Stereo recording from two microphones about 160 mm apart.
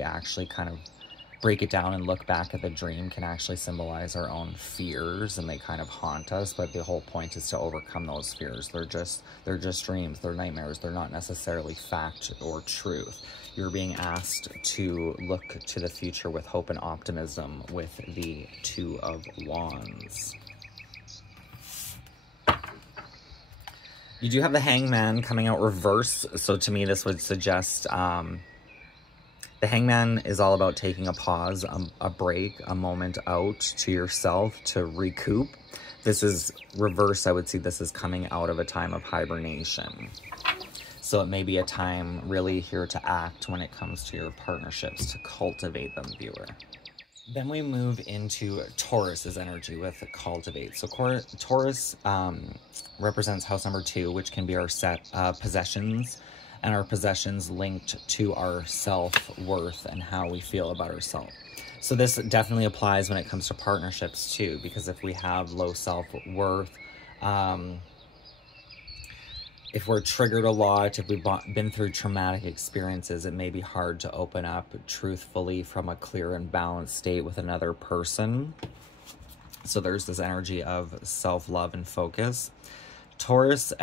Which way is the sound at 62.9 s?
35° left (ahead or behind).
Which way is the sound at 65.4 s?
Centre (ahead or behind).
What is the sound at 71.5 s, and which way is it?
Speech, 35° left (ahead or behind).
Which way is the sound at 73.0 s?
40° left (ahead or behind).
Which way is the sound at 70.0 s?
40° left (ahead or behind).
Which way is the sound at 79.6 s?
40° left (ahead or behind).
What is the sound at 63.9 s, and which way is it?
Speech, 40° left (ahead or behind).